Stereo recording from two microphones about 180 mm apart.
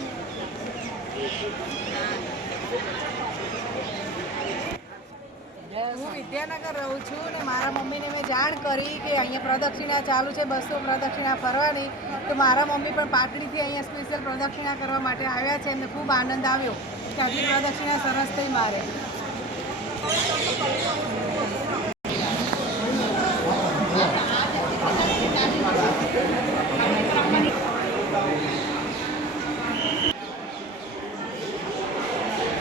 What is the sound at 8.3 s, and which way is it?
A woman's voice, 20° left (ahead or behind).